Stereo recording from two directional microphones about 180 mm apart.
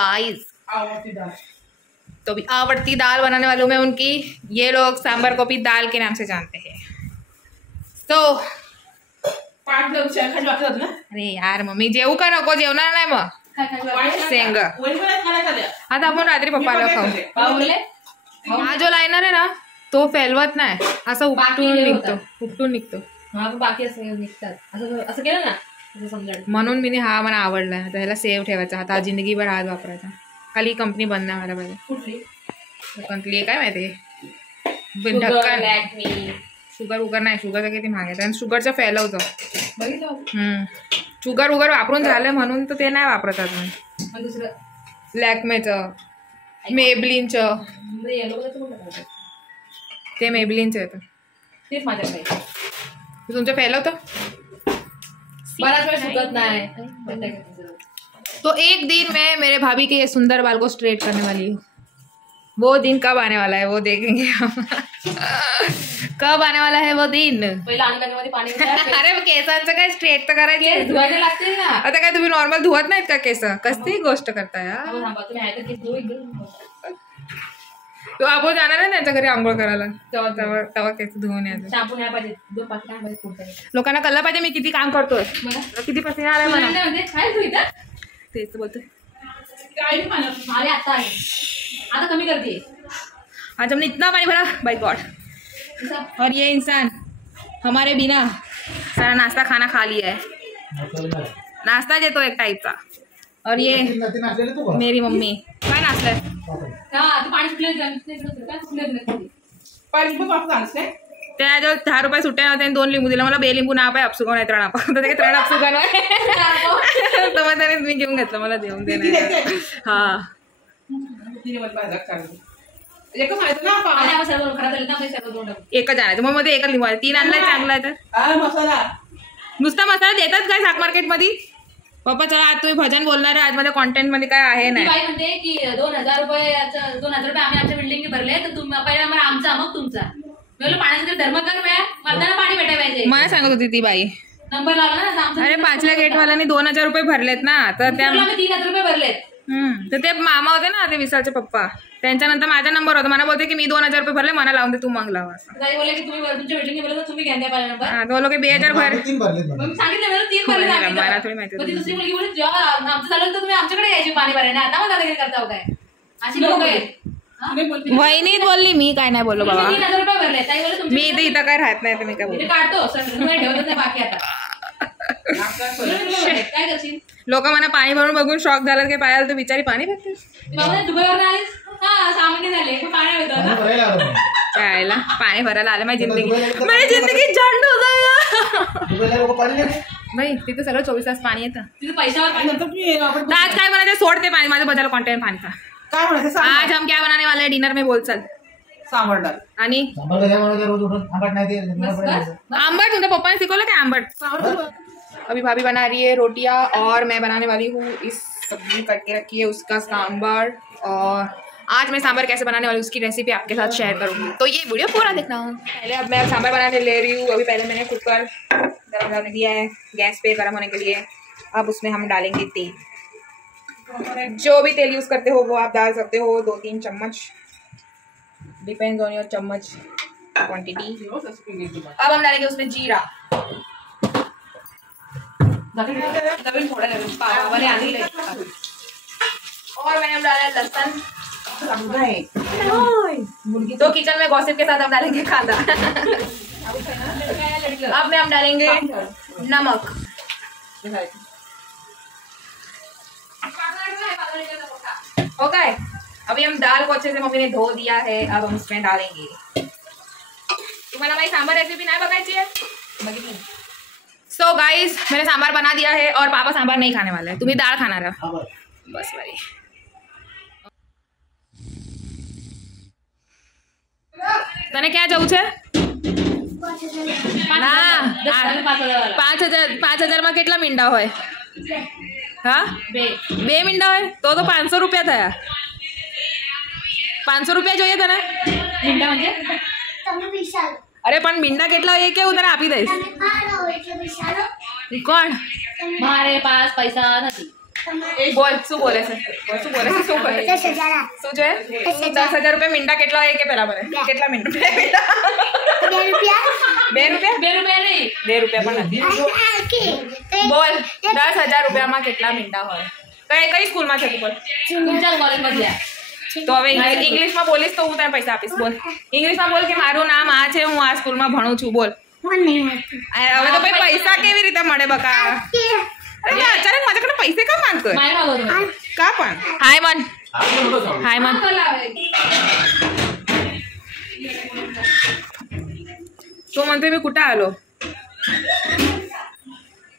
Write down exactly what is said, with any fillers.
Guys तो भी आवर्ती दाल बनाने वालों में उनकी, ये लोग सांभर को भी दाल के नाम से जानते हैं। तो पांच लोग चाय खाज बाकी ना। अरे यार मम्मी जेवू का नको, जेवणार नाही मग शेंग। आता आपण रात्री पप्पाला खाऊ। हा जो लायनर आहे ना तो फेलवत नाही, असं उपटून निघतो उपटून निघतो। हा बाकी असं निघतात, असं असं केलं ना समजा, म्हणून मी हा मला आवडला। आता ह्याला सेव ठेवायचा, आता जिंदगीभर हात वापरायचा, खाली कंपनी बंद नाही व्हायला पाहिजे। कुठली कंपनी काय माहिती, ढक्कन शुगर उगर नाही, शुगरचं किती महाग आहे, आणि शुगरचं फेलवतं बघितलं। शुगर उगर वापरून झालं म्हणून तर ते नाही वापरत अजून। दुसरं लॅक्मेचं, मेबलिनचं, ते मेबलिनचं येतं तेच माझ्याकडे। तुमचं फेलवतं बराच वेळ सुकत नाही। तो एक दिन मैं मेरे भाभी के ये सुंदर बाल को स्ट्रेट करने वाली हूँ। वो दिन कब आने वाला है वो देखेंगे हम। कब आने वाला है वो दिन। पाणी अरे केसांचं काय स्ट्रेट तर करायचं, धुवायला लागते ना। आता काय तुम्ही नॉर्मल धुवत नाहीत का केस, कसली गोष्ट करताय यार। तो आपण जाणार आहे त्यांच्या घरी आंघोळ करायला, तेव्हा तेव्हा केस धुवून यायचं। लोकांना कळलं पाहिजे मी किती काम करतोय, किती पैसे आलाय मला, तेच बोलतोय। आता आता कमी करते, आज हमने इतना पानी भरा बाय गॉड। और ये इंसान हमारे बिना सारा नाश्ता खाना खा लिया है, नाश्ता देतो एक टाइपचा। और ये मेरी मम्मी काय नाचलंय, त्या जो दहा रुपये सुट्टे होते दोन लिंबू दिला मला, बे लिंबू नाव आहे अपसुगण आहे, त्रण त्रण अपसुगण तर मग त्याने मी घेऊन घेतलं, मला देऊन देणार। हा एकच आणायचं, मग मध्ये एकच लिंबू आहे, तीन आणलाय चांगला आहे तर। नुसता मसाला देतात काय शाक मार्केट मध्ये। पप्पा चला आज तुम्ही भजन बोलणार आहे, आज माझ्या कॉन्टेंट मध्ये काय आहे नाही। काय म्हणते की दोन हजार रुपये दोन हजार रुपये आम्ही आमच्या बिल्डिंगने भरले, तर तुम्ही पहिला मला आमचा मग तुमचा पाण्याचा धर्म कर, मला पाणी भेटायला पाहिजे मला सांगत होती ती बाई। नंबर लागला ना। अरे पाचल्या गेटवाल्यांनी दोन हजार रुपये भरलेत ना, तर त्या तीन हजार रुपये भरलेत। हम्म तर ते मामा होते ना ते विशालचे पप्पा, त्यांच्यानंतर माझा नंबर होता, मला बोलते की मी दोन हजार रुपये भरले, मला लावून दे तू मग लावा। बोलले की तुम्ही तुमच्या बिल्डिंगने भरले तर तुम्ही घ्या पाहिजे नंबर। हा दोन लोक बे हजार भरले, सांगितलं तीन भरले, मला थोडी माहिती होती। दुसरी मुलगी बोलली जेव्हा आमचं झालं तर तुम्ही आमच्याकडे यायची पाणी भरायला, आता मला काय करता काय अशी लोक आहेत। वहिनी बोलली, मी काय नाही बोललो बाबा, तीन हजार रुपये भरले ताई बोलले मी इथे इथं काय राहत नाही, तुम्ही काय बोलले काढतो ठेवत नाही बाकी। आता काय करशील, लोक मला पाणी भरून बघून शॉक झालं की पायाला तर बिचारी पाणी भेटते। चायला पाणी भरायला आलं माझी जिंदगी माझी जिंदगी झंड हो गया भाई तिथे सगळं चोवीस तास पाणी येतं तिथे पैशावर पाणी होतं आज काय बनायचं सोडते पाणी माझ्या बजाला कॉन्टेंट पाणी का काय म्हणायचं आज हम क्या बनाने वाले हैं डिनर में बोल चल सांबर डाल आणि आंबट नाही आंबट तुमच्या पप्पाने शिकवलं काय आंबट अभी भाभी बना रही है रोटियां और मैं बनाने वाली हूँ इस सब्जी कट के रखी है उसका सांबर और आज मैं सांबर कैसे बनाने वाली हूँ उसकी रेसिपी आपके साथ शेयर करूँगी तो ये वीडियो पूरा देखना। पहले अब मैं सांबर बनाने ले रही हूँ। अभी पहले मैंने कुकर गर्म करने दिया है गैस पे गर्म होने के लिए। अब उसमें हम डालेंगे तेल, जो भी तेल यूज़ करते हो वो आप डाल सकते हो, दो तीन चम्मच, डिपेंड्स ऑन योर चम्मच क्वांटिटी। अब हम डालेंगे उसमें जीरा, और मैंने हम डाला लहसुन। तो किचन में गॉसिप के साथ हम डालेंगे कांदा। अब में हम डालेंगे नमक, ओके। अभी हम दाल को अच्छे से मम्मी ने धो दिया है, अब हम उसमें डालेंगे। तुम्हारा भाई सांबर रेसिपी नहीं बघायची है? सो गाइस मैंने सांबार बना दिया है और पापा सांबार नहीं खाने वाला है, तुम्हें दाल खाना रहा बस भाई। तने क्या जाऊ छे? पांच हजार पांच हजार में केटला मींडा होय? हाँ बे बे मींडा होय तो तो पांच सौ रुपया थया। पांच सौ रुपया જોઈએ તને? મીંડા म्हणजे તમે વિશાલ। अरे पण मींडा केटला होय के હું તને આપી દઈશ। ખાડો હોય કે વિશાલ કોણ? મારે પાસ પૈસા નથી। बोल શું બોલે છે? શું બોલે છે? શું બોલે? દસ હજાર શું છે? દસ હજાર રૂપિયા મીંડા કેટલા હોય કે પેલા બોલે? કેટલા મીંડા? બે મીંડા બે રૂપિયા બે રૂપિયા બે રૂપિયા નહીં બે રૂપિયા પણ નથી। બોલ દસ હજાર રૂપિયામાં કેટલા મીંડા હોય? કઈ કઈ સ્કૂલમાં છે તું? બોલ ઊંચા કોલેજમાં છે। તો હવે ઇંગ્લિશમાં બોલીશ તો હું તને પૈસા આપીશ। બોલ ઇંગ્લિશમાં બોલ કે મારું નામ આ છે, હું આ સ્કૂલમાં ભણું છું। બોલ હવે તો ભાઈ પૈસા કેવી રીતે મળે બકા? अरे अचानक माझ्याकडे पैसे का मागतोय? का पण? हाय मन हाय मन तो म्हणतोय मी कुठे आलो?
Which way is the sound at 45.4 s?
5° right (ahead or behind).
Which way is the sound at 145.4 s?
65° right (ahead or behind).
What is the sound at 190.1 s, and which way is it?
A woman's voice, 5° left (ahead or behind).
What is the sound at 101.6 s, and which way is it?
A woman's voice, 10° right (ahead or behind).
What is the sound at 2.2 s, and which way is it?
A woman's voice, centre (ahead or behind).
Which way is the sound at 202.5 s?
30° right (ahead or behind).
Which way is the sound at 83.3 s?
5° left (ahead or behind).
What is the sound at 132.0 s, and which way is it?
A man's voice, 45° right (ahead or behind).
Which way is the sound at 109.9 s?
40° right (ahead or behind).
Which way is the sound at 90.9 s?
15° right (ahead or behind).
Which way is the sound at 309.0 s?
35° right (ahead or behind).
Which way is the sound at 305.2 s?
10° left (ahead or behind).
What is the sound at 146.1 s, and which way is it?
Speech, 20° right (ahead or behind).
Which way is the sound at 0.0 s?
Centre (ahead or behind).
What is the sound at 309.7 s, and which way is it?
Child singing, 10° right (ahead or behind).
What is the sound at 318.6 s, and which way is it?
A woman's voice, 15° right (ahead or behind).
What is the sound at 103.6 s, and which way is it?
Speech, 35° left (ahead or behind).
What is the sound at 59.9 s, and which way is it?
Speech, 60° right (ahead or behind).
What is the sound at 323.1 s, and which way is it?
Speech, 10° left (ahead or behind).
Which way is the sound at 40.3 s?
5° right (ahead or behind).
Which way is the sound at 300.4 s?
20° right (ahead or behind).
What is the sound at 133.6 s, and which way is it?
A woman's voice, 10° right (ahead or behind).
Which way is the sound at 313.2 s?
5° left (ahead or behind).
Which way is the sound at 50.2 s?
5° right (ahead or behind).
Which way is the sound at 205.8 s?
15° left (ahead or behind).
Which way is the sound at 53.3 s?
5° right (ahead or behind).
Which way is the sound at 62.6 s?
5° right (ahead or behind).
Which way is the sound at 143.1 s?
65° right (ahead or behind).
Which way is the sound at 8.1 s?
Centre (ahead or behind).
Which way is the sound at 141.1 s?
5° right (ahead or behind).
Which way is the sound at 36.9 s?
10° right (ahead or behind).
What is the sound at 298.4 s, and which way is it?
A man's voice, 5° left (ahead or behind).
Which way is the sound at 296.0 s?
35° right (ahead or behind).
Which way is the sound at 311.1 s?
10° left (ahead or behind).